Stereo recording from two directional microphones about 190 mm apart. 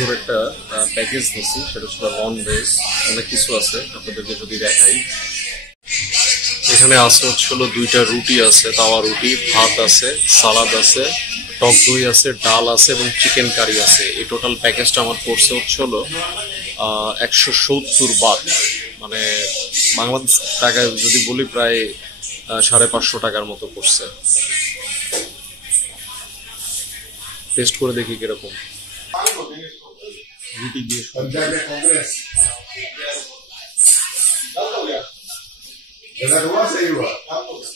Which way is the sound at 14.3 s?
5° right (ahead or behind).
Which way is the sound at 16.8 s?
10° right (ahead or behind).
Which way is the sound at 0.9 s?
Centre (ahead or behind).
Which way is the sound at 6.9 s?
5° right (ahead or behind).